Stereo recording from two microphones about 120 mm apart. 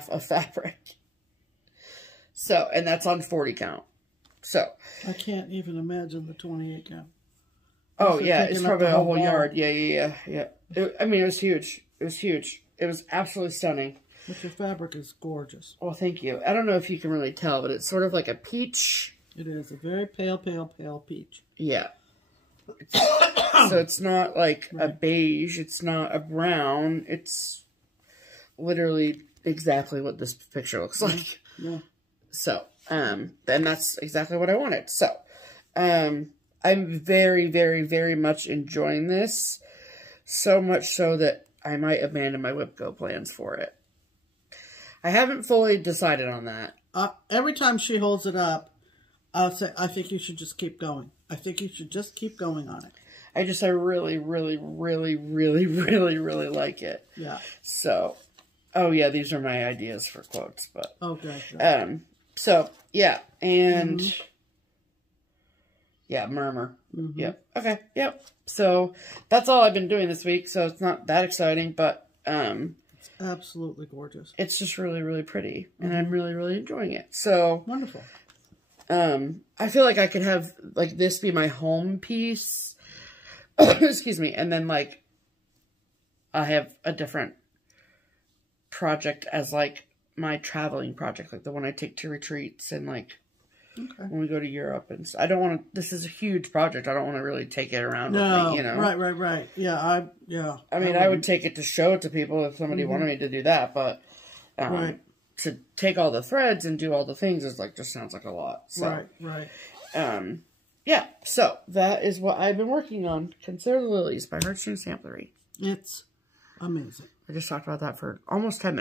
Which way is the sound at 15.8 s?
20° right (ahead or behind).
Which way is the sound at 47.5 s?
40° left (ahead or behind).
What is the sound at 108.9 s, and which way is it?
Speech, 35° left (ahead or behind).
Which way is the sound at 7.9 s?
20° right (ahead or behind).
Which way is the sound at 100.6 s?
25° right (ahead or behind).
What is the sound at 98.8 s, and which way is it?
Speech, 45° left (ahead or behind).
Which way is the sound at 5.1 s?
55° left (ahead or behind).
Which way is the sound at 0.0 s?
25° right (ahead or behind).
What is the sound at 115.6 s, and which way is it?
Speech, 40° left (ahead or behind).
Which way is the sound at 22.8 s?
60° left (ahead or behind).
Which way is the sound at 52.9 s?
20° right (ahead or behind).